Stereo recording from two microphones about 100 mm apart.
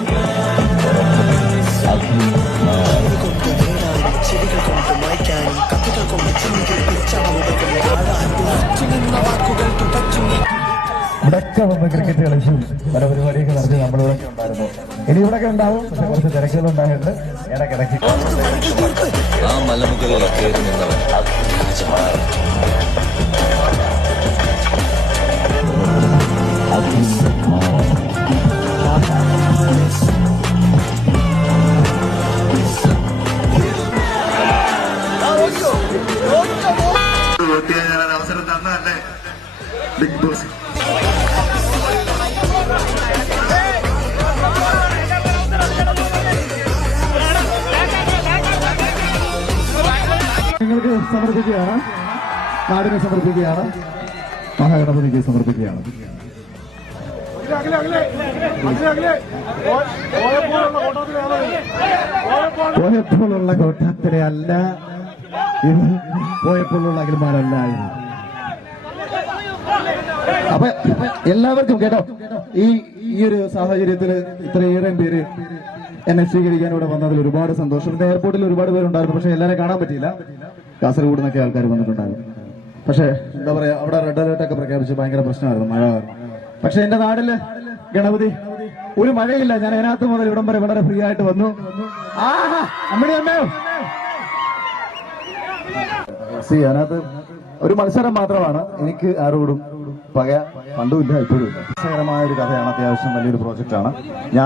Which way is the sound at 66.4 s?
40° left (ahead or behind).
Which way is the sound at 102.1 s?
30° left (ahead or behind).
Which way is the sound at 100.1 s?
35° left (ahead or behind).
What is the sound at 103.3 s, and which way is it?
A man's voice, 30° left (ahead or behind).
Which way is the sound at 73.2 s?
45° left (ahead or behind).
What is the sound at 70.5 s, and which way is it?
A man's voice, 45° left (ahead or behind).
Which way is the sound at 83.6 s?
40° left (ahead or behind).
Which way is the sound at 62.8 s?
50° left (ahead or behind).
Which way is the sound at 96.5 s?
45° left (ahead or behind).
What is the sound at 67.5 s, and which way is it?
Speech, 30° left (ahead or behind).